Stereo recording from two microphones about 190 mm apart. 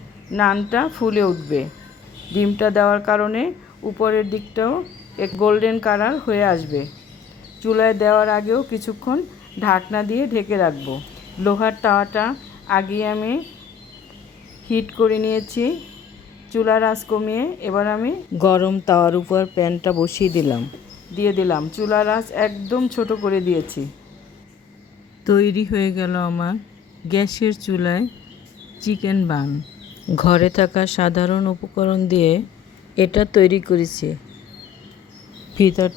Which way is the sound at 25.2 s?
20° left (ahead or behind).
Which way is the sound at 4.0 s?
15° left (ahead or behind).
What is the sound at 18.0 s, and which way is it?
Speech, 15° left (ahead or behind).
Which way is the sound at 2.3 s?
10° left (ahead or behind).